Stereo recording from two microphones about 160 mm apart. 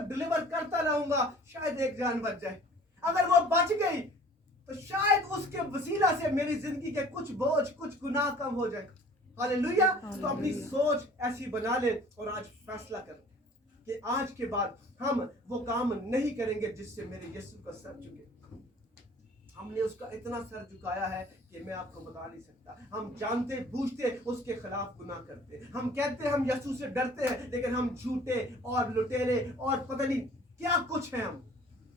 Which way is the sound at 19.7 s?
15° right (ahead or behind).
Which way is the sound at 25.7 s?
15° right (ahead or behind).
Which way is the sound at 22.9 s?
15° right (ahead or behind).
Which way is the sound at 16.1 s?
15° right (ahead or behind).